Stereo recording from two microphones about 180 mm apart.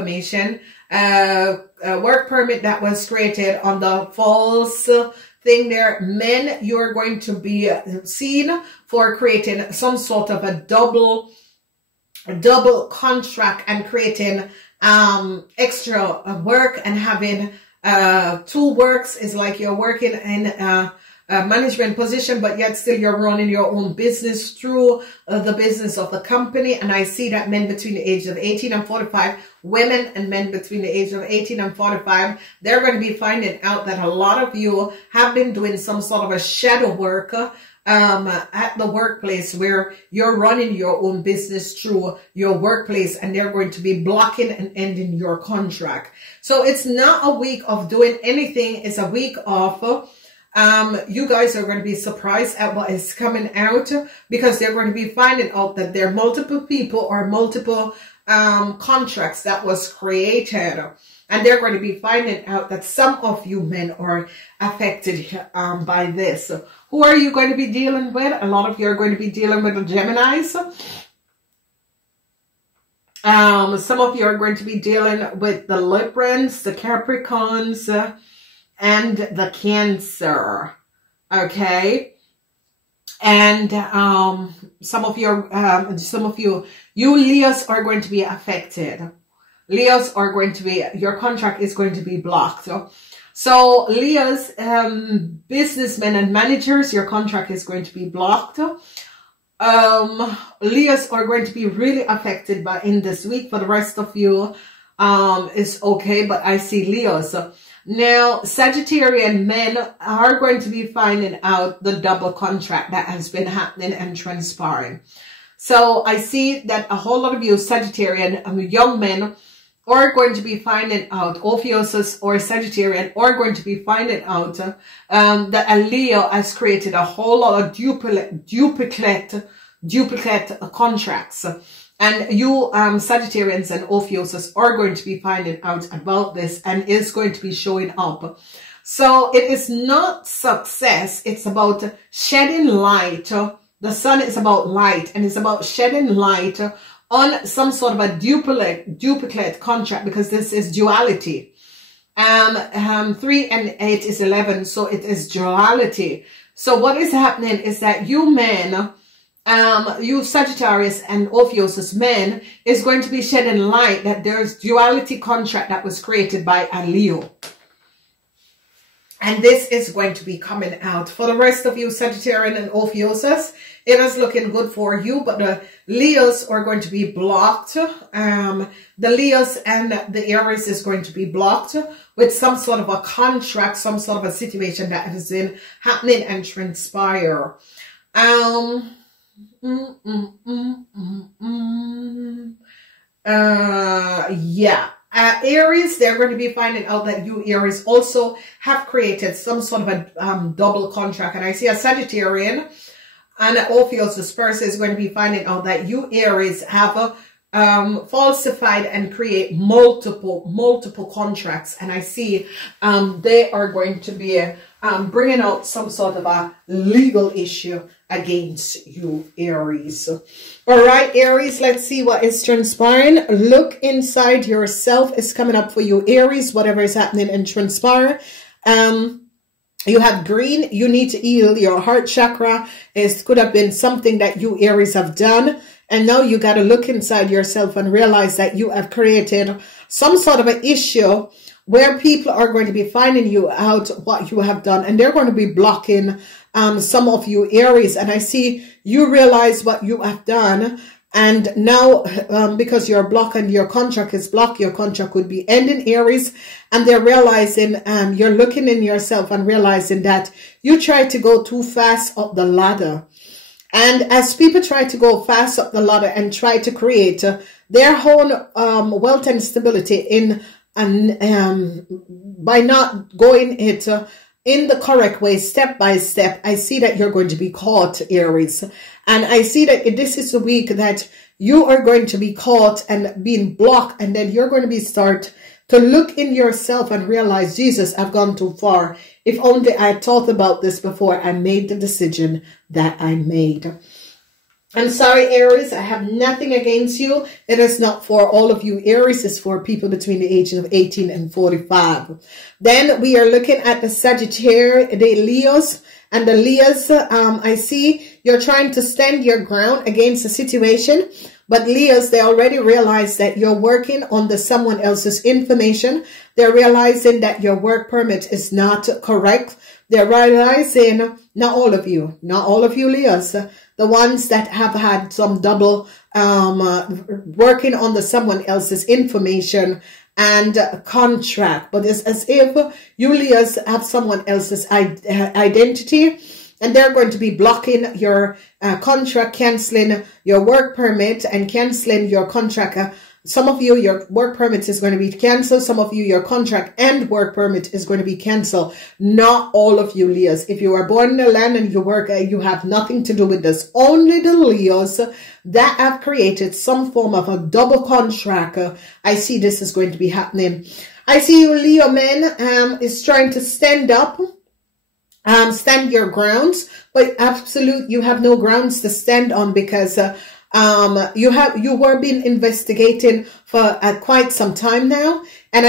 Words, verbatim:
information, uh, a work permit that was created on the false thing there. Men, you're going to be seen for creating some sort of a double, a double contract and creating um, extra work and having uh, two works. Is like you're working in uh, a management position, but yet still you're running your own business through uh, the business of the company. And I see that men between the age of eighteen and forty-five, women and men between the age of eighteen and forty-five, they're going to be finding out that a lot of you have been doing some sort of a shadow work um, at the workplace where you're running your own business through your workplace, and they're going to be blocking and ending your contract. So it's not a week of doing anything. It's a week of uh, Um, you guys are going to be surprised at what is coming out, because they're going to be finding out that there are multiple people or multiple um, contracts that was created. And they're going to be finding out that some of you men are affected um, by this. Who are you going to be dealing with? A lot of you are going to be dealing with the Geminis. Um, some of you are going to be dealing with the Librans, the Capricorns, uh, and the Cancer, okay? And um, some of your, um, some of you, you Leos are going to be affected. Leos are going to be, your contract is going to be blocked. So, so Leos, um, businessmen and managers, your contract is going to be blocked. Um, Leos are going to be really affected by in this week. For the rest of you, um, it's okay, but I see Leos. Now, Sagittarian men are going to be finding out the double contract that has been happening and transpiring. So I see that a whole lot of you Sagittarian um, young men are going to be finding out, Ophiuchus or Sagittarian are going to be finding out um, that a Leo has created a whole lot of duplicate, duplicate, duplicate contracts. And you, um, Sagittarians and Ophiuchus are going to be finding out about this, and is going to be showing up. So it is not success. It's about shedding light. The sun is about light, and it's about shedding light on some sort of a duplicate, duplicate contract, because this is duality. Um, um, three and eight is eleven. So it is duality. So what is happening is that you men, Um, you Sagittarius and Ophiuchus men, is going to be shedding light that there's duality contract that was created by a Leo. And this is going to be coming out. For the rest of you Sagittarian and Ophiuchus, it is looking good for you, but the Leos are going to be blocked. Um, the Leos and the Aries is going to be blocked with some sort of a contract, some sort of a situation that has been happening and transpire. Um... Mm, mm, mm, mm, mm. Uh, yeah. Uh, Aries, they're going to be finding out that you Aries also have created some sort of a um, double contract. And I see a Sagittarian And Ophius, this person is going to be finding out that you, Aries, have a, um, falsified and create multiple, multiple contracts. And I see um, they are going to be um, bringing out some sort of a legal issue against you, Aries. All right, Aries, let's see what is transpiring. Look inside yourself is coming up for you, Aries, whatever is happening and transpire. Um, you have green, you need to heal your heart chakra. It could have been something that you, Aries, have done. And now you got to look inside yourself and realize that you have created some sort of an issue where people are going to be finding you out what you have done. And they're going to be blocking um, some of you, Aries. And I see you realize what you have done. And now, um, because you're blocked and your contract is blocked, your contract could be ending, Aries. And they're realizing, um, you're looking in yourself and realizing that you tried to go too fast up the ladder. And as people try to go fast up the ladder and try to create uh, their own um, wealth and stability in and um, by not going it uh, in the correct way, step by step, I see that you're going to be caught, Aries. And I see that this is the week that you are going to be caught and being blocked. And then you're going to be start to look in yourself and realize, Jesus, I've gone too far. If only I had thought about this before I made the decision that I made. I'm sorry, Aries, I have nothing against you. It is not for all of you, Aries. It's for people between the ages of eighteen and forty-five. Then we are looking at the Sagittarius, the Leos. And the Leos, um, I see you're trying to stand your ground against the situation. But Leos, they already realize that you're working on the someone else's information. They're realizing that your work permit is not correct. They're realizing, not all of you, not all of you Leos, the ones that have had some double um, uh, working on the someone else's information and uh, contract. But it's as if you Leos have someone else's identity, and they're going to be blocking your uh, contract, canceling your work permit and canceling your contract. Uh, some of you, your work permit is going to be canceled. Some of you, your contract and work permit is going to be canceled. Not all of you Leos. If you are born in the land and you work, uh, you have nothing to do with this. Only the Leos that have created some form of a double contract. Uh, I see this is going to be happening. I see you Leo men um, is trying to stand up. Um, stand your grounds, but absolute, you have no grounds to stand on because, uh, um, you have, you were being investigating for uh, quite some time now. And I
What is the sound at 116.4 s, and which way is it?
Speech, 35° right (ahead or behind).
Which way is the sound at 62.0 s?
50° right (ahead or behind).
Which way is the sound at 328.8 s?
45° left (ahead or behind).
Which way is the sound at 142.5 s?
35° right (ahead or behind).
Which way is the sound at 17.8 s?
50° right (ahead or behind).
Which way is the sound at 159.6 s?
35° right (ahead or behind).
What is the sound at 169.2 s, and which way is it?
Speech, 55° right (ahead or behind).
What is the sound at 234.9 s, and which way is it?
Speech, 50° left (ahead or behind).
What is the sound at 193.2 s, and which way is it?
Speech, 50° right (ahead or behind).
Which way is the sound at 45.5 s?
50° right (ahead or behind).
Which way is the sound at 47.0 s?
50° right (ahead or behind).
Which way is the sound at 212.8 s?
30° right (ahead or behind).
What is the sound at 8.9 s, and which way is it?
Speech, 55° right (ahead or behind).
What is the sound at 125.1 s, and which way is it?
Speech, 35° right (ahead or behind).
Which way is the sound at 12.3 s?
50° right (ahead or behind).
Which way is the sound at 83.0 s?
35° right (ahead or behind).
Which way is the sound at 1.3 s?
55° right (ahead or behind).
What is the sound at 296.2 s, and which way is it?
A woman's voice, 40° left (ahead or behind).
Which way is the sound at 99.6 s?
35° right (ahead or behind).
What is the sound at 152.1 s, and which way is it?
Speech, 35° right (ahead or behind).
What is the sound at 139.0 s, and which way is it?
Speech, 35° right (ahead or behind).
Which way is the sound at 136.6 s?
35° right (ahead or behind).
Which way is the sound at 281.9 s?
50° left (ahead or behind).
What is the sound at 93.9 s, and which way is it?
Speech, 35° right (ahead or behind).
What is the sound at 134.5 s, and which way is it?
Speech, 35° right (ahead or behind).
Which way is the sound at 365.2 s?
50° left (ahead or behind).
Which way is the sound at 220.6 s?
40° left (ahead or behind).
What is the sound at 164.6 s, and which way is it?
Speech, 35° right (ahead or behind).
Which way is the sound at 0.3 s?
50° right (ahead or behind).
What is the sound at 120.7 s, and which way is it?
Speech, 35° right (ahead or behind).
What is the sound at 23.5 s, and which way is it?
Speech, 55° right (ahead or behind).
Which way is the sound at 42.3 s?
50° right (ahead or behind).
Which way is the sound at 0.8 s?
55° right (ahead or behind).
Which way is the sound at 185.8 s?
50° right (ahead or behind).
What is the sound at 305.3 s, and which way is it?
Speech, 50° left (ahead or behind).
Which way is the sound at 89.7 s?
35° right (ahead or behind).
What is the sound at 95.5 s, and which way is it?
Speech, 35° right (ahead or behind).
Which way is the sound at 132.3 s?
35° right (ahead or behind).